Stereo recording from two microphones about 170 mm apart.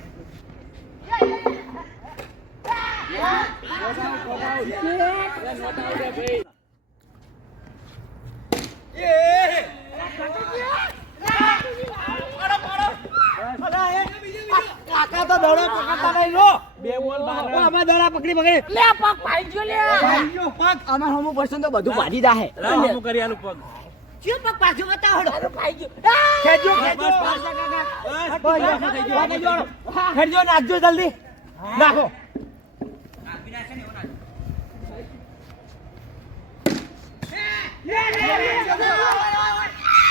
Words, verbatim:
કાકા તો દડો પકડતા નહીં લો બે બોલ બાર અમે દડા પકડી પકડી લે પગ ભાઈ જો લે ભાઈ જો પગ અમાર હમુ પસંદ તો બધું ભાજી દા હે હમુ કરી આલું પગ ક્યો પગ પાછો બતાવડો અરે ભાઈ જો ખેજો ખેજો બસ કાકા બસ થઈ ગયો ખેજો ખેજો નાખજો જલ્દી નાખો નાખી નાખે ને એવો નાખ લે લે લે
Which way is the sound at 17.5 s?
55° left (ahead or behind).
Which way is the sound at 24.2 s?
50° left (ahead or behind).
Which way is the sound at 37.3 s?
70° left (ahead or behind).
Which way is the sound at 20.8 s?
30° left (ahead or behind).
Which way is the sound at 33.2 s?
75° left (ahead or behind).